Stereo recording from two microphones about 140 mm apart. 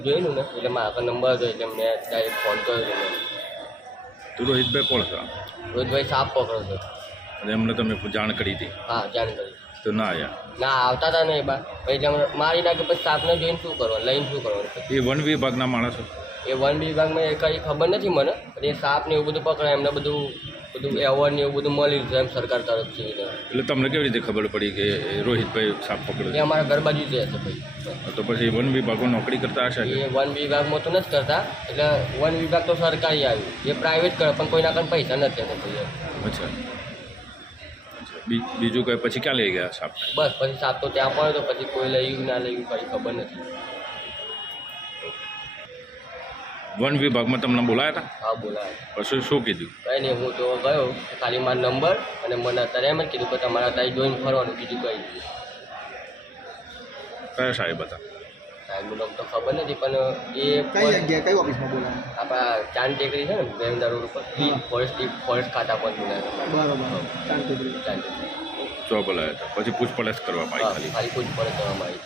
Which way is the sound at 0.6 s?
5° right (ahead or behind).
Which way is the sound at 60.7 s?
65° right (ahead or behind).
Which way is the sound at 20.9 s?
5° right (ahead or behind).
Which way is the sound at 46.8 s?
5° left (ahead or behind).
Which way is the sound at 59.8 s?
5° right (ahead or behind).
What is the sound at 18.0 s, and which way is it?
A man's voice, centre (ahead or behind).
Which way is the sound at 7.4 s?
5° left (ahead or behind).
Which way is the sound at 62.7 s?
10° right (ahead or behind).